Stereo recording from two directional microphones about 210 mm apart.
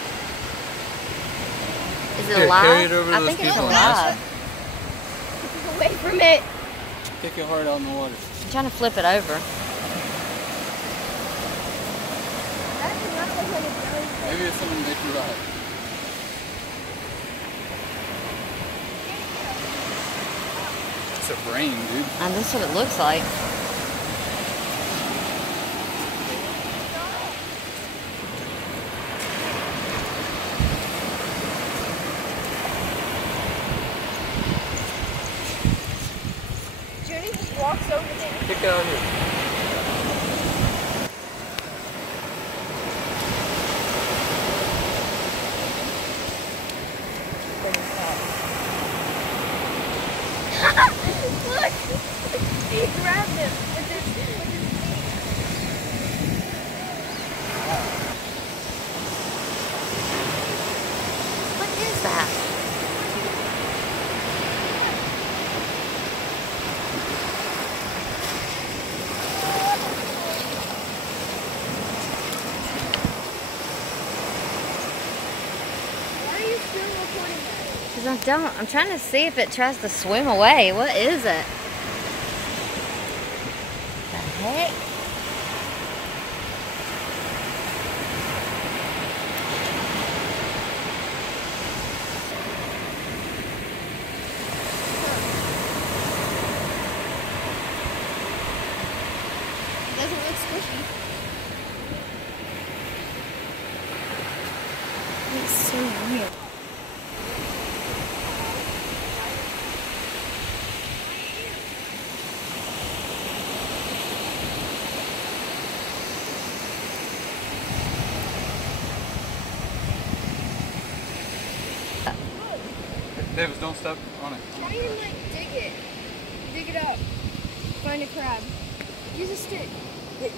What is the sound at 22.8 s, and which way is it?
Speech, centre (ahead or behind).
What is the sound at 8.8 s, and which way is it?
Speech, centre (ahead or behind).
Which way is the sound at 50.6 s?
5° right (ahead or behind).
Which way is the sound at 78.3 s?
10° left (ahead or behind).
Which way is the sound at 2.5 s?
15° left (ahead or behind).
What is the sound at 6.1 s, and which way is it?
Speech, 45° left (ahead or behind).